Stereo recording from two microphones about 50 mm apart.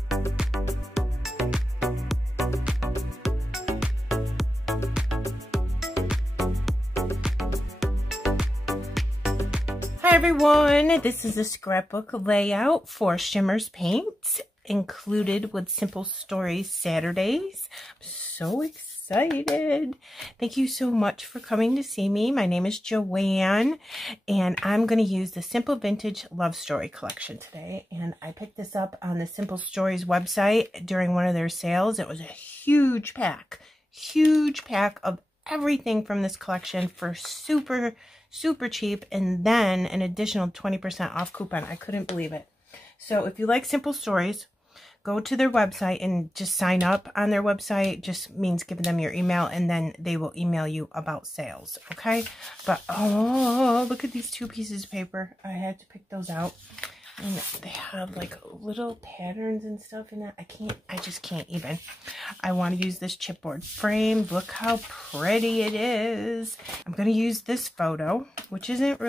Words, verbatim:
Hi everyone, this is a scrapbook layout for Shimmers Paints, included with Simple Stories Saturdays. I'm so excited. Thank you so much for coming to see me. My name is Joanne, and I'm going to use the Simple Vintage Love Story collection today. And I picked this up on the Simple Stories website during one of their sales. It was a huge pack, huge pack of everything from this collection for super super cheap, and then an additional twenty percent off coupon. I couldn't believe it. So if you like Simple Stories, go to their website and just sign up on their website. Just means giving them your email, and then they will email you about sales, okay? But oh, look at these two pieces of paper. I had to pick those out, and they have like little patterns and stuff in it. I can't, I just can't even. I want to use this chipboard frame. Look how pretty it is. I'm going to use this photo, which isn't really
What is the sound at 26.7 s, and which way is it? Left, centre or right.
Speech, centre.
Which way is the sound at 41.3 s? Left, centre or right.
Left.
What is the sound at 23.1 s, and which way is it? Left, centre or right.
Speech, centre.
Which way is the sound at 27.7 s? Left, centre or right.
Right.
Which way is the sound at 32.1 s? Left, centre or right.
Left.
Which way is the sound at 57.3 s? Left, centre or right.
Centre.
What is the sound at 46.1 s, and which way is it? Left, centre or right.
Speech, centre.